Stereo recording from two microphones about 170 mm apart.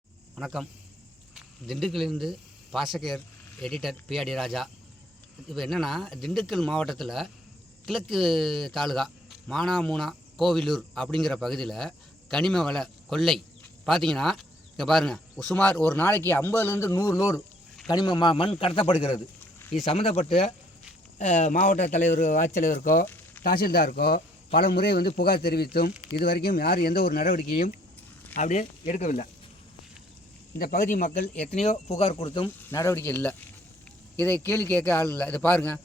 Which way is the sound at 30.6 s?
55° left (ahead or behind).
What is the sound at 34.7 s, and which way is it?
Speech, 10° left (ahead or behind).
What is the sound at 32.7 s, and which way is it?
Speech, 15° left (ahead or behind).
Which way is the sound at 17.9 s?
25° left (ahead or behind).